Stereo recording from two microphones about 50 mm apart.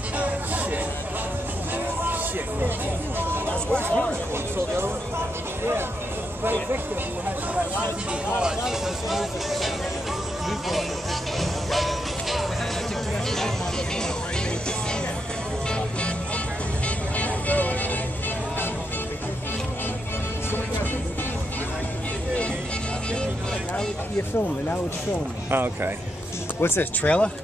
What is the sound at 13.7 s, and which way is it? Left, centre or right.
Music, centre.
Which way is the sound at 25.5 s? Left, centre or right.
Right.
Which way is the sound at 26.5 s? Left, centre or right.
Left.